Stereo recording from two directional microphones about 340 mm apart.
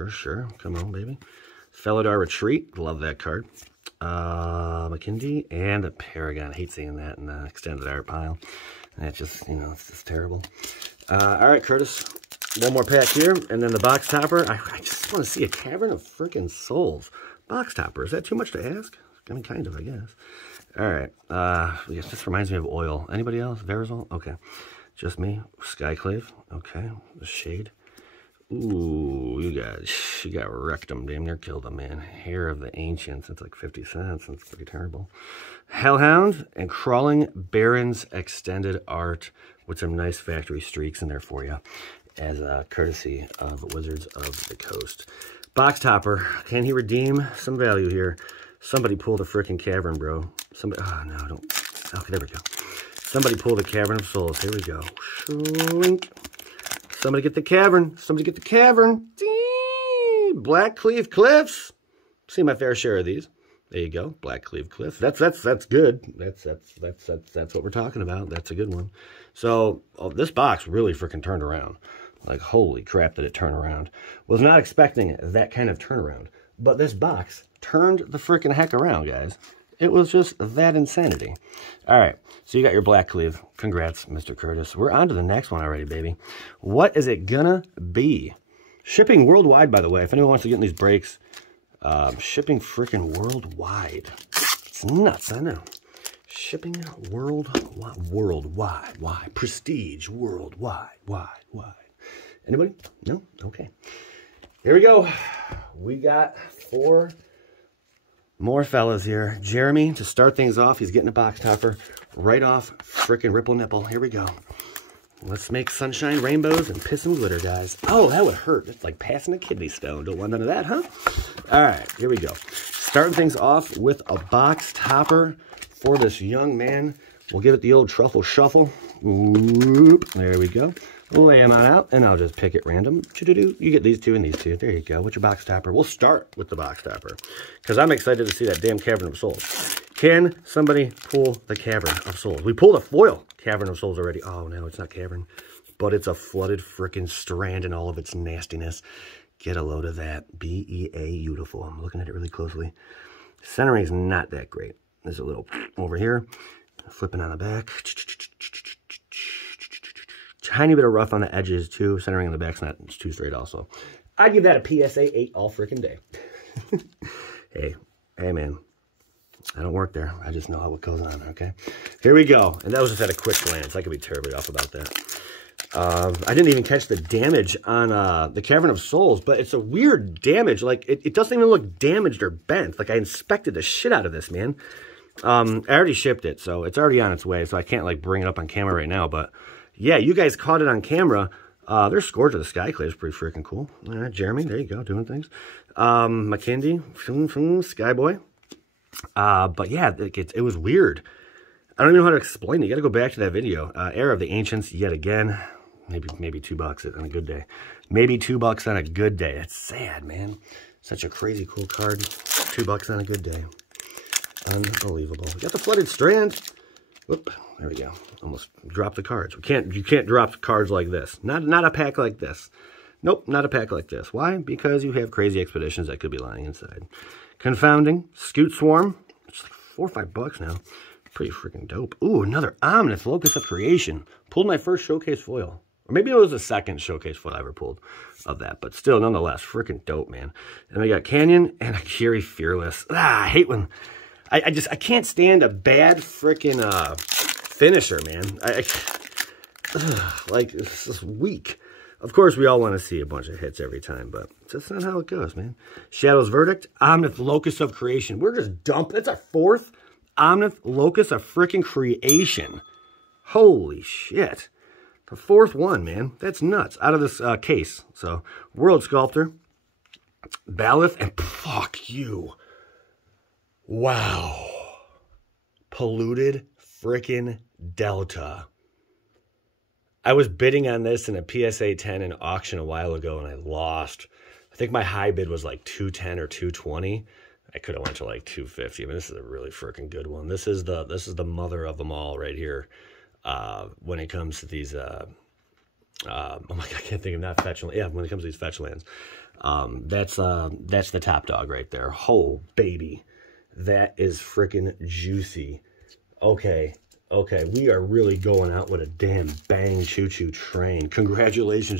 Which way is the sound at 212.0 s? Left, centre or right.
Centre.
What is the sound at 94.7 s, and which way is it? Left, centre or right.
Speech, right.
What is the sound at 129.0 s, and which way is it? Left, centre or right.
Speech, right.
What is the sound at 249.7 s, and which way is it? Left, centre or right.
Speech, centre.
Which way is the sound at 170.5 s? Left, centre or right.
Right.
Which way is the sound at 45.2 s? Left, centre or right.
Centre.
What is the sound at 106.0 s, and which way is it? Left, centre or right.
Speech, right.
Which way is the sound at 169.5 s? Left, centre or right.
Centre.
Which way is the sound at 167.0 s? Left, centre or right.
Centre.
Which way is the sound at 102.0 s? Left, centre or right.
Right.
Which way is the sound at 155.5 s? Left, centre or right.
Centre.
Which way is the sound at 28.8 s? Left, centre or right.
Centre.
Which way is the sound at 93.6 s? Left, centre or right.
Right.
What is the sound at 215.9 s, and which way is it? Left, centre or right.
Speech, centre.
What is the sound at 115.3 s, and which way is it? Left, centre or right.
Speech, centre.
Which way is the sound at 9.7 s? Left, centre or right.
Right.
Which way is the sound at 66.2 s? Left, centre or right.
Right.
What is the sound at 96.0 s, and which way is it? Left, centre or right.
Speech, centre.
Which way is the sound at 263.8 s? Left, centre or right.
Centre.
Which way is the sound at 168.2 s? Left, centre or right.
Centre.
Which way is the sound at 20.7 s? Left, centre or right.
Centre.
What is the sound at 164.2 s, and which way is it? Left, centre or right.
Speech, right.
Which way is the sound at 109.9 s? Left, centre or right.
Centre.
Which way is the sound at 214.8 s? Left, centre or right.
Right.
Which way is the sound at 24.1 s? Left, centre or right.
Centre.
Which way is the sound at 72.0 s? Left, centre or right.
Right.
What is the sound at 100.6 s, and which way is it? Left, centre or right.
Speech, centre.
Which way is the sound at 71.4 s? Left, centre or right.
Centre.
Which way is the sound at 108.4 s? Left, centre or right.
Centre.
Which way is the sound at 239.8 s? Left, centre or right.
Centre.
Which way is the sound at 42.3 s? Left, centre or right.
Right.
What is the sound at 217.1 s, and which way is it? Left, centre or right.
Speech, right.